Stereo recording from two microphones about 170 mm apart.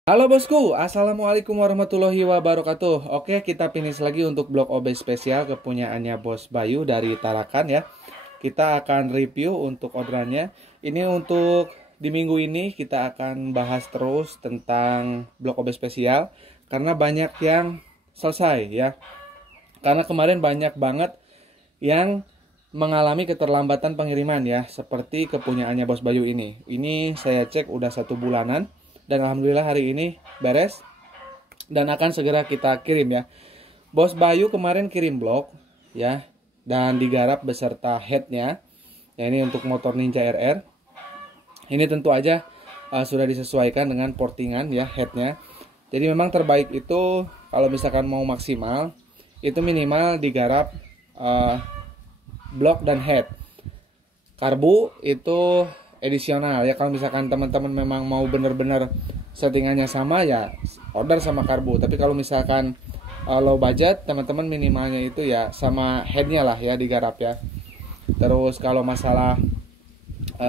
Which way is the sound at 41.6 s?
35° right (ahead or behind).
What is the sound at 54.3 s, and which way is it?
Speech, 35° right (ahead or behind).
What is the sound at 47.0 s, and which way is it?
Speech, 40° right (ahead or behind).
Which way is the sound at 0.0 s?
35° right (ahead or behind).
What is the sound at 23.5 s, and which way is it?
Speech, 35° right (ahead or behind).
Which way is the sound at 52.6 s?
35° right (ahead or behind).